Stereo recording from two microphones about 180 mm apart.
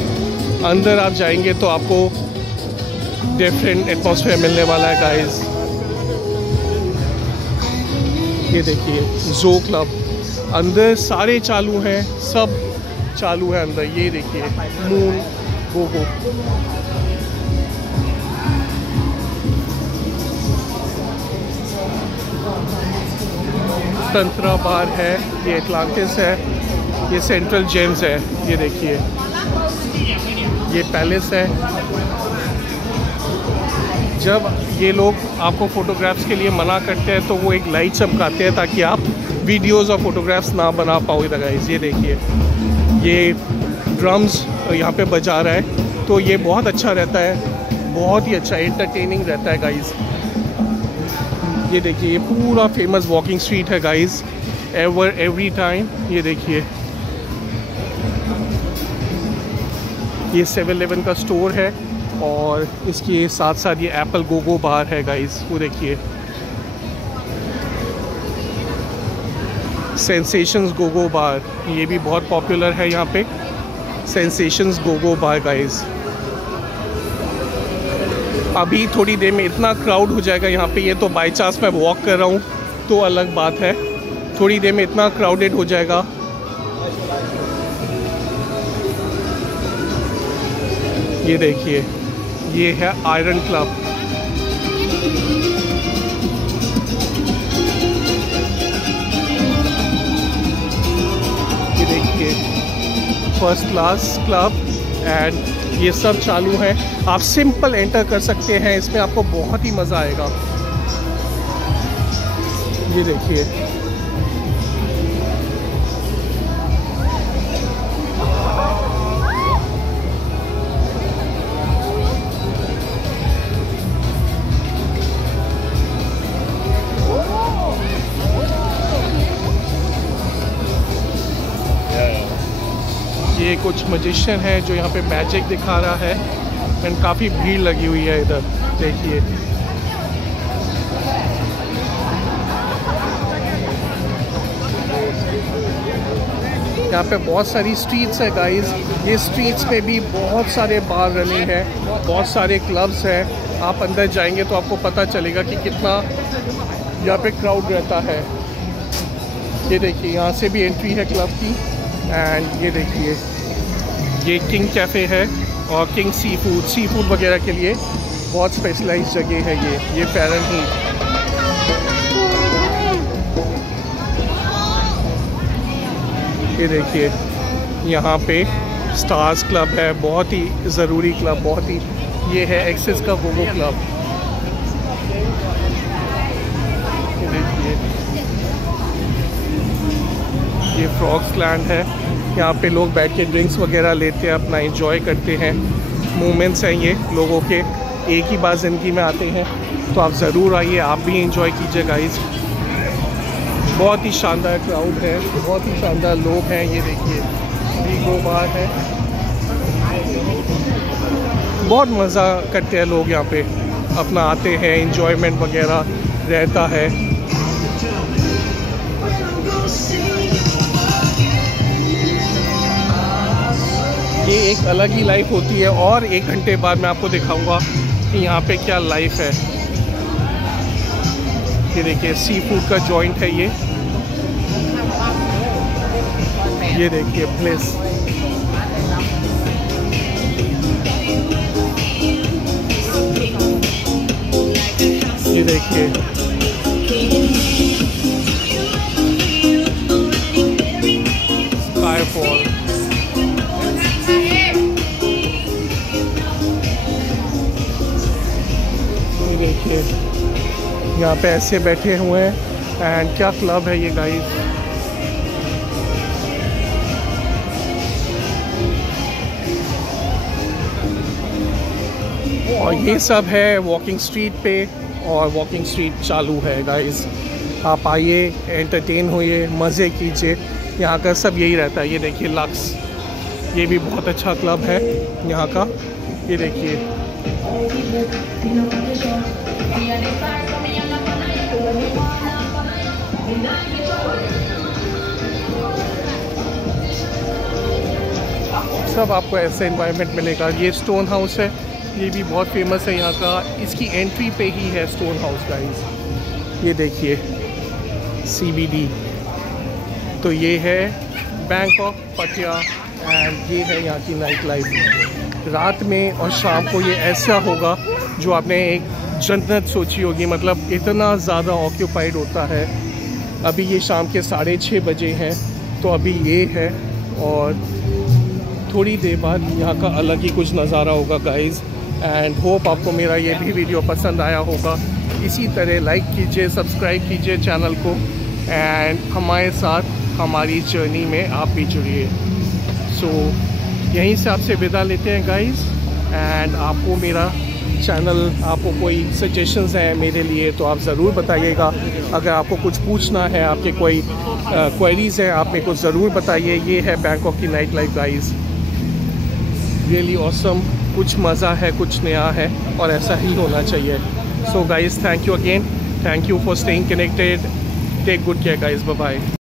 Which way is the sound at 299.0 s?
10° right (ahead or behind).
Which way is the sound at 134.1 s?
5° right (ahead or behind).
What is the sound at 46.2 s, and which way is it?
Speech, 5° left (ahead or behind).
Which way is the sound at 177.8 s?
10° right (ahead or behind).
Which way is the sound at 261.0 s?
15° right (ahead or behind).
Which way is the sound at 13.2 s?
15° right (ahead or behind).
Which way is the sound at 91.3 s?
10° right (ahead or behind).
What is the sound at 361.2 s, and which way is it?
Speech, 15° right (ahead or behind).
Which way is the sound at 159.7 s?
10° right (ahead or behind).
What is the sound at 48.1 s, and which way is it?
Speech, 5° right (ahead or behind).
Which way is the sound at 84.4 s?
10° right (ahead or behind).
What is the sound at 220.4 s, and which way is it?
Music, 45° right (ahead or behind).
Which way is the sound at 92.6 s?
10° right (ahead or behind).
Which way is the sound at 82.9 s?
10° left (ahead or behind).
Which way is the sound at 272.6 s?
10° right (ahead or behind).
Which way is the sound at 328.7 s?
25° right (ahead or behind).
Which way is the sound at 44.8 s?
5° left (ahead or behind).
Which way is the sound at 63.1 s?
20° right (ahead or behind).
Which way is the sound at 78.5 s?
10° right (ahead or behind).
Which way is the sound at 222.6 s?
40° right (ahead or behind).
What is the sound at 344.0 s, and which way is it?
Speech, 10° right (ahead or behind).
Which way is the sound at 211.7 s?
15° right (ahead or behind).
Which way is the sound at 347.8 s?
20° right (ahead or behind).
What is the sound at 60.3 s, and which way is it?
Speech, 10° right (ahead or behind).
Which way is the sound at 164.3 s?
Centre (ahead or behind).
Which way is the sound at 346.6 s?
10° right (ahead or behind).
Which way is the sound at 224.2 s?
25° right (ahead or behind).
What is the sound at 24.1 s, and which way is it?
Speech, 5° right (ahead or behind).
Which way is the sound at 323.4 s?
25° right (ahead or behind).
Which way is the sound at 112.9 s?
25° right (ahead or behind).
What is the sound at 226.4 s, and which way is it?
Speech, 5° right (ahead or behind).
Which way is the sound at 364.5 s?
10° right (ahead or behind).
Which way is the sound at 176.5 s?
15° right (ahead or behind).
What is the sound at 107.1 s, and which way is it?
Speech, 15° right (ahead or behind).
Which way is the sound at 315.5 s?
20° right (ahead or behind).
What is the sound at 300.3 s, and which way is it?
Speech, 5° right (ahead or behind).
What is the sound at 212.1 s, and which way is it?
Speech, centre (ahead or behind).